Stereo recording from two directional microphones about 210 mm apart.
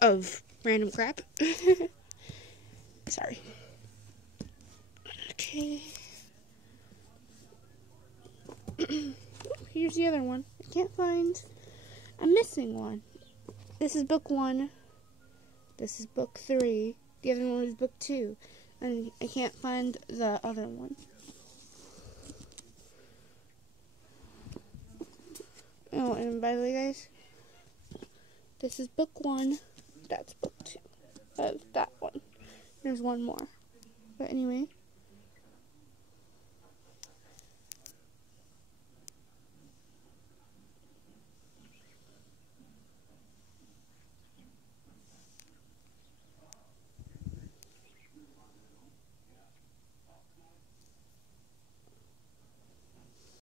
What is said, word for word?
of random crap. Sorry. Okay. Here's the other one. I can't find. I'm missing one. This is book one. This is book three. The other one is book two. And I can't find the other one. Oh, and by the way, guys, this is book one. That's book two. That's that one. There's one more. But anyway.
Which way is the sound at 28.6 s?
20° left (ahead or behind).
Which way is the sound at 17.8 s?
15° left (ahead or behind).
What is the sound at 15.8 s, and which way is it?
A woman's voice, 10° left (ahead or behind).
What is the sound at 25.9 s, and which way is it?
A woman's voice, 10° left (ahead or behind).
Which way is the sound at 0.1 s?
35° left (ahead or behind).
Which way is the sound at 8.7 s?
10° left (ahead or behind).